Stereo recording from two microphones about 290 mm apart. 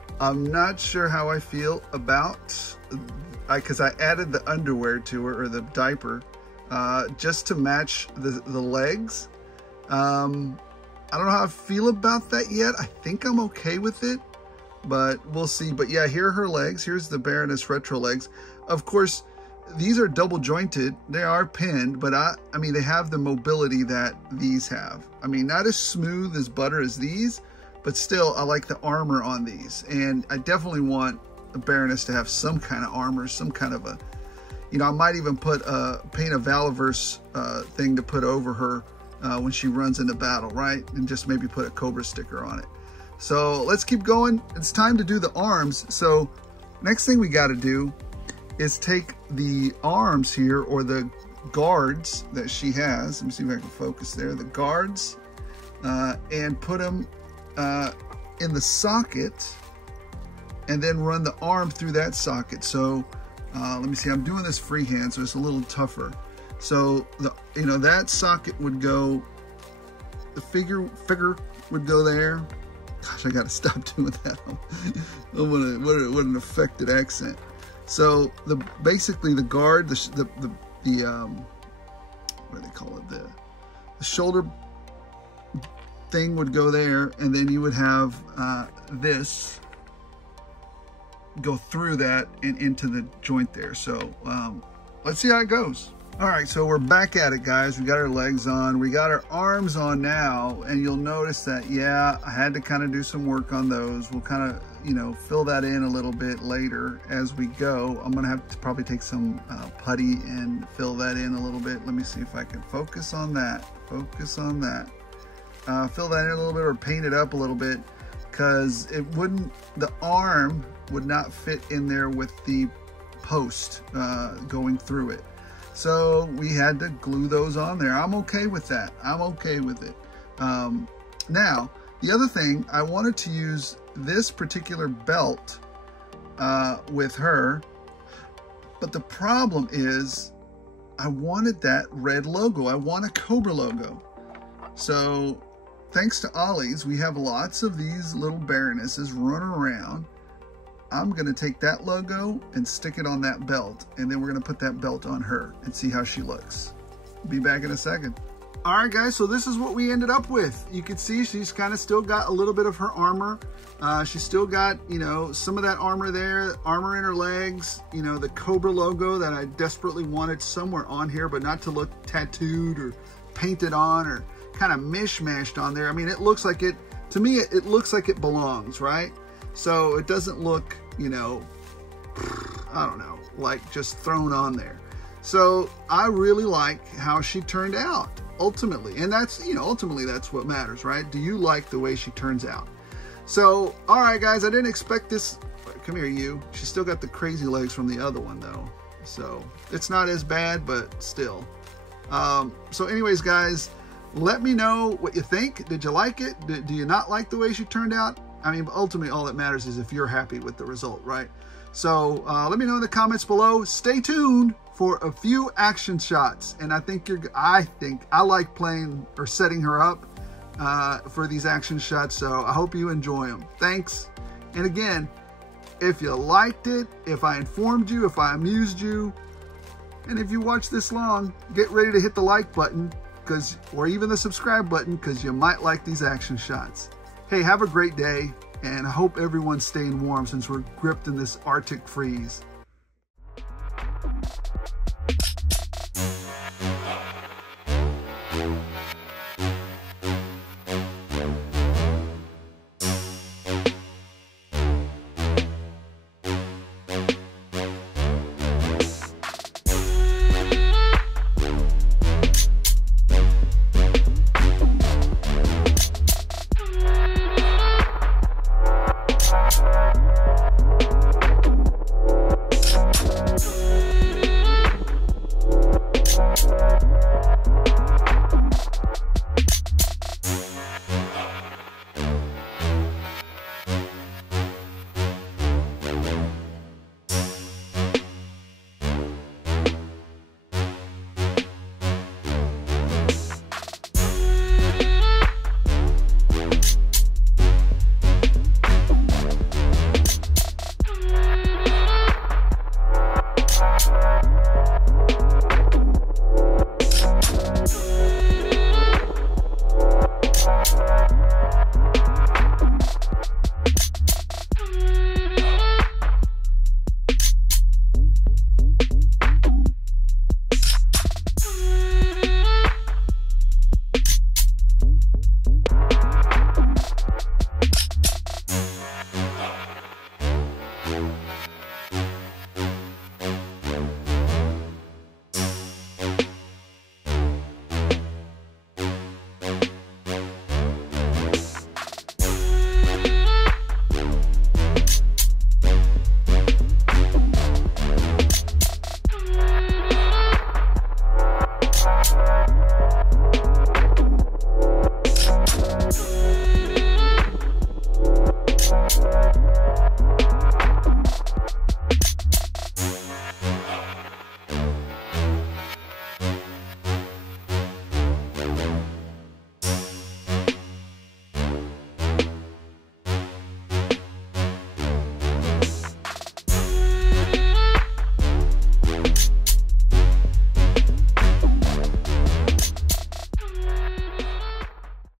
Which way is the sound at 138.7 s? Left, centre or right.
Centre.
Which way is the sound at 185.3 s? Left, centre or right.
Centre.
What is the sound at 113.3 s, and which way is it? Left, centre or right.
Speech, centre.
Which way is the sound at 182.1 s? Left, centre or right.
Centre.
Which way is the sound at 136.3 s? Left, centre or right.
Centre.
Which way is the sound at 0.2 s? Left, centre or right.
Centre.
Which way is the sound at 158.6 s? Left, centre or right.
Centre.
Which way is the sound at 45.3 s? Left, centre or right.
Centre.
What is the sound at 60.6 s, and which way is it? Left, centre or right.
Speech, centre.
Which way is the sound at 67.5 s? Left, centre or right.
Left.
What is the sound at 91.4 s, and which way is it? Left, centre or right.
Speech, centre.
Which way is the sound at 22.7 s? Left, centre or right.
Centre.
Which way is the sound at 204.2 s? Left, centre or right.
Centre.